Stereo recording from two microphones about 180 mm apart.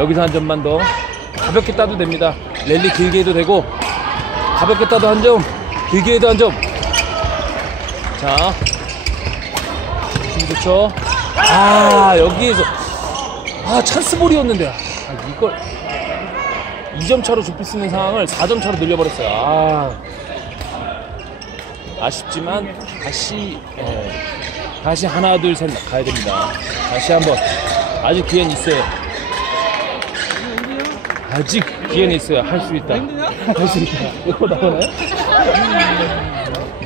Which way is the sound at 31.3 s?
50° right (ahead or behind).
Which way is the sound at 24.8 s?
45° right (ahead or behind).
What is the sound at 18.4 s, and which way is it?
Speech, 20° right (ahead or behind).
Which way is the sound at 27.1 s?
50° right (ahead or behind).